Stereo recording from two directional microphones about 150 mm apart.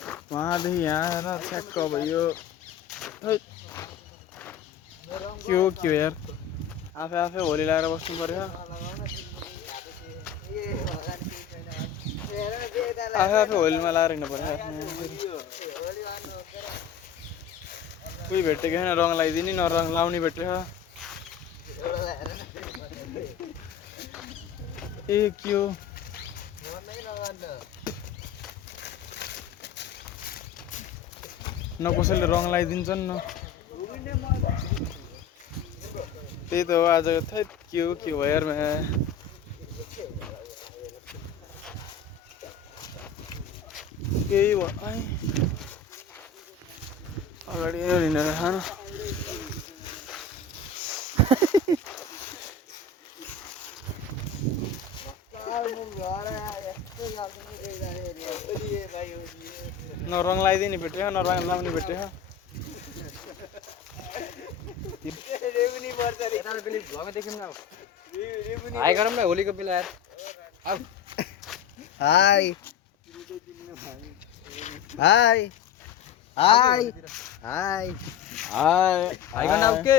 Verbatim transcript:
उहाँदेखि यहाँ हेर ठ्याक्क अब यो के हो के हो यार आफै आफै होली लगाएर बस्नु पर्यो आफै आफै होलीमा लगाएर हिँड्नु पर्यो कोही भेटेको छैन रङ लगाइदिने न रङ लाउने भेटेको ए के हो न कसैले रङ लगाइदिन्छन् न त्यही त हो आज थैत के हो के हो यार केही अगाडि हिँडेर खानु न रङ लगाइदिने भेट्यो न रङ लाउने भेट्यो हाई गरौँ न होलीको बेला यार high high high high high high गर्न ओके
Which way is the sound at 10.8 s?
60° left (ahead or behind).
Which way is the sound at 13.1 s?
15° left (ahead or behind).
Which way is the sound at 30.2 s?
70° left (ahead or behind).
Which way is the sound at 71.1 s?
35° right (ahead or behind).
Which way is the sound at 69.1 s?
50° right (ahead or behind).